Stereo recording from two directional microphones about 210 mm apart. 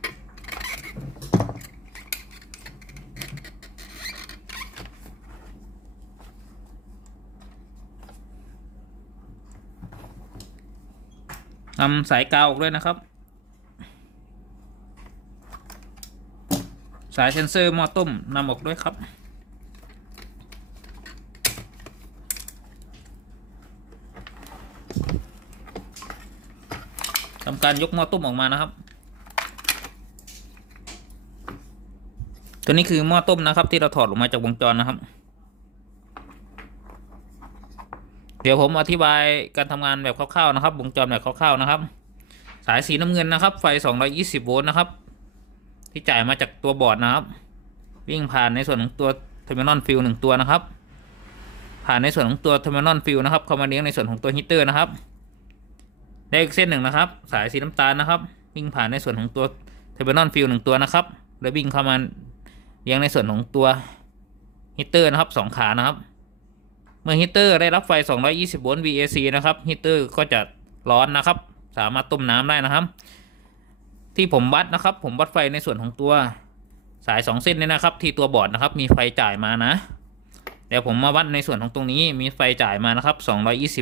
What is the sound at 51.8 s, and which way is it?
Speech, 55° right (ahead or behind).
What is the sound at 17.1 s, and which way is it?
Speech, 50° right (ahead or behind).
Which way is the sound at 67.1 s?
50° right (ahead or behind).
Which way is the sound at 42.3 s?
55° right (ahead or behind).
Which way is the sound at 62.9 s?
50° right (ahead or behind).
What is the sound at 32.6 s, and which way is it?
Speech, 45° right (ahead or behind).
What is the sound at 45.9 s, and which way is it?
Speech, 50° right (ahead or behind).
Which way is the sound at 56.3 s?
55° right (ahead or behind).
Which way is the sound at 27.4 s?
50° right (ahead or behind).